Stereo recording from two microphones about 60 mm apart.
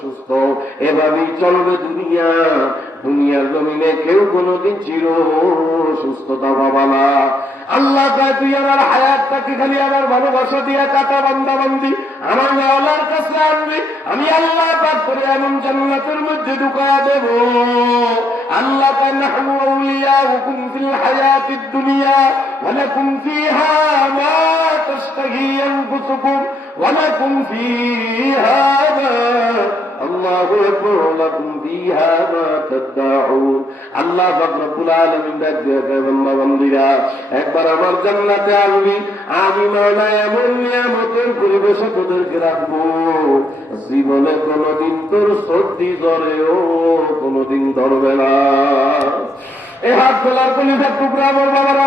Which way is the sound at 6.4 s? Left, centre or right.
Left.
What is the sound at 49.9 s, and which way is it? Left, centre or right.
Speech, left.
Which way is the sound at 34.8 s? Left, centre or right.
Left.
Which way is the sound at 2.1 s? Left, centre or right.
Left.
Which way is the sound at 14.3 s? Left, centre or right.
Left.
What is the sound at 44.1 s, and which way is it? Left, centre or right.
Speech, left.